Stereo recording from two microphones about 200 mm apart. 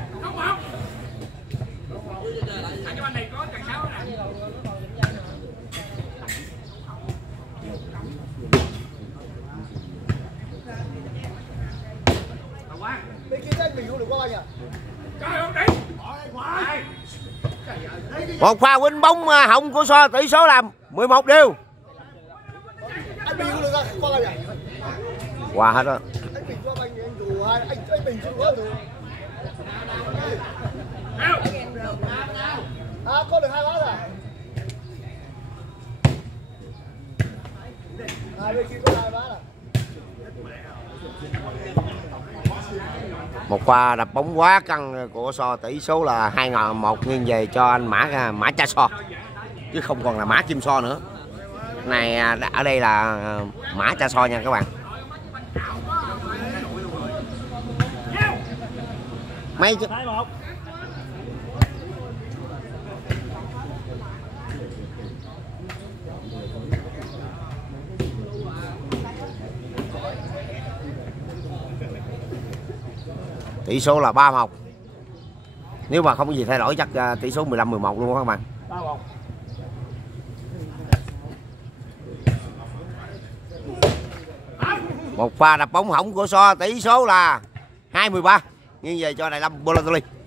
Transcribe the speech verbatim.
Không không. Cái banh này có chặt sáu nè. Quá. Bên kia mình cũng được có bao nhiêu? Trời ơi đi. Một pha quýnh bóng hỏng của So, tỷ số là mười một đều. Qua hết đó. À, có được hai bát rồi. À, bên kia có hai bát rồi. Một pha đập bóng quá căng của So, tỷ số là hai một nghiêng về cho anh Mã Mã Cha So, chứ không còn là Mã Kim So nữa. Này ở đây là Mã Cha So nha các bạn. Mấy chứ tỷ số là ba một. Nếu mà không có gì thay đổi chắc tỷ số mười lăm mười một luôn các bạn. Một pha đập bóng hỏng của So, tỷ số là hai mười ba nghiêng về cho Đại Lâm Bolotoli.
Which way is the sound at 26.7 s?
55° right (ahead or behind).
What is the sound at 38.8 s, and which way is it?
Speech, 15° left (ahead or behind).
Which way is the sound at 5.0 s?
55° right (ahead or behind).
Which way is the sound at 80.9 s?
5° left (ahead or behind).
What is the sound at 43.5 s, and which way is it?
A man's voice, centre (ahead or behind).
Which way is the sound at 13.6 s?
55° right (ahead or behind).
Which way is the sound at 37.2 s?
Centre (ahead or behind).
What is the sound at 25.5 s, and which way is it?
Speech, 5° left (ahead or behind).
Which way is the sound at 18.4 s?
Centre (ahead or behind).